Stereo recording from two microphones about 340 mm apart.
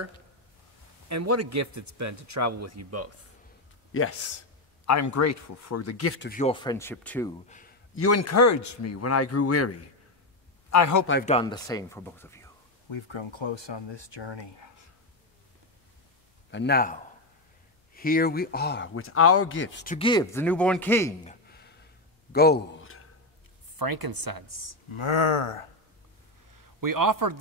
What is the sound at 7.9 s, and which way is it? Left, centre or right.
Speech, left.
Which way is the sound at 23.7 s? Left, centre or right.
Right.